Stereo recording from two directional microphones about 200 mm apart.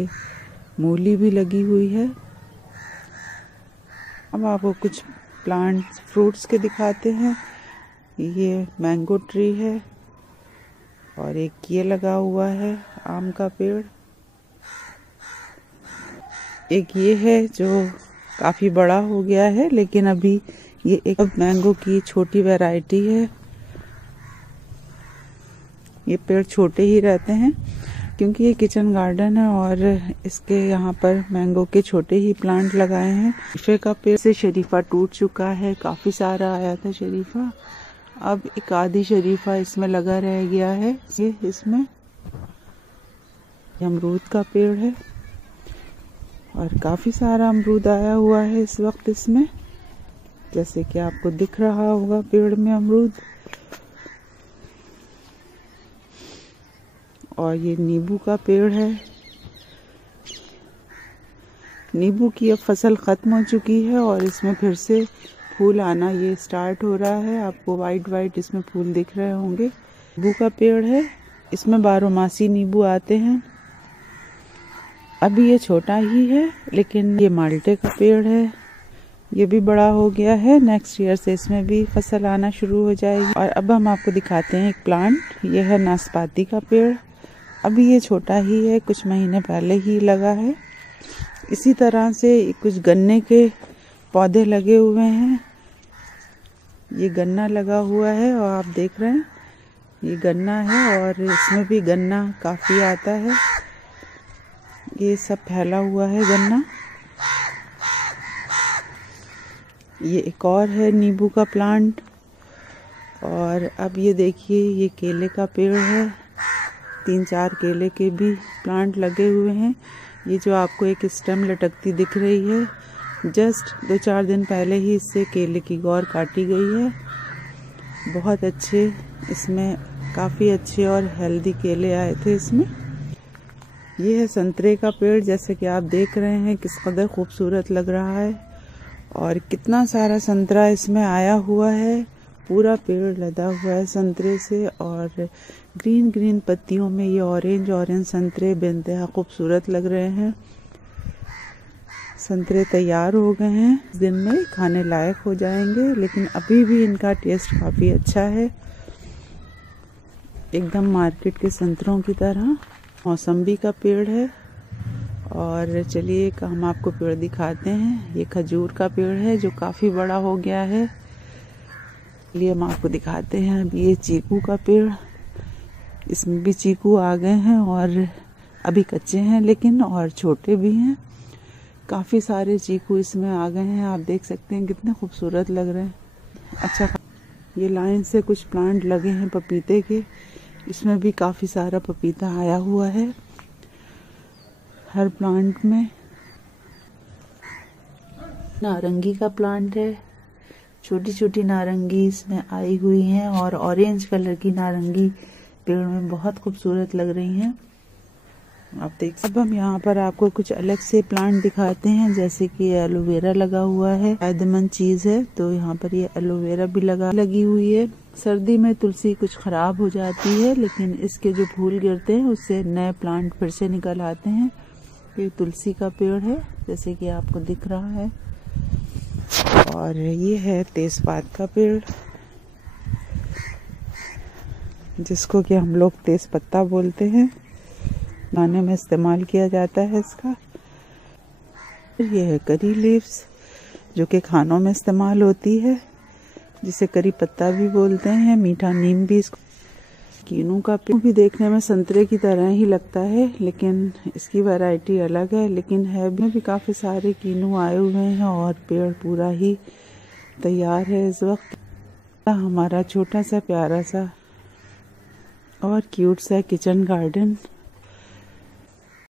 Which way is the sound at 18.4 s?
Centre (ahead or behind).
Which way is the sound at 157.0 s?
10° left (ahead or behind).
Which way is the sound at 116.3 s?
40° left (ahead or behind).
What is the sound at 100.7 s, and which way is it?
Speech, 20° right (ahead or behind).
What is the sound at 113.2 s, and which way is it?
Speech, centre (ahead or behind).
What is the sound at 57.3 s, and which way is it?
Speech, centre (ahead or behind).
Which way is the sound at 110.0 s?
Centre (ahead or behind).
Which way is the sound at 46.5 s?
10° right (ahead or behind).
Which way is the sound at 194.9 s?
5° right (ahead or behind).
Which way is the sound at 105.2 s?
Centre (ahead or behind).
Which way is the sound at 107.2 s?
25° right (ahead or behind).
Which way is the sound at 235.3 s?
5° right (ahead or behind).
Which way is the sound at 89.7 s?
5° right (ahead or behind).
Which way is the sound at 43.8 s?
10° right (ahead or behind).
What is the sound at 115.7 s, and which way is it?
Speech, 40° left (ahead or behind).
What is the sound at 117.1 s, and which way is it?
Speech, 15° left (ahead or behind).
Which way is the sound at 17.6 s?
30° right (ahead or behind).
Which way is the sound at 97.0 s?
5° right (ahead or behind).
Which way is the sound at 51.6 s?
Centre (ahead or behind).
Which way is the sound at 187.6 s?
5° left (ahead or behind).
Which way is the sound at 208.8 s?
5° left (ahead or behind).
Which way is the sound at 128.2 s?
10° left (ahead or behind).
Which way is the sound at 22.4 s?
Centre (ahead or behind).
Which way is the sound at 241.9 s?
Centre (ahead or behind).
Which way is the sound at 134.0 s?
5° left (ahead or behind).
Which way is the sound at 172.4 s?
5° right (ahead or behind).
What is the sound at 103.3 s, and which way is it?
Speech, 25° right (ahead or behind).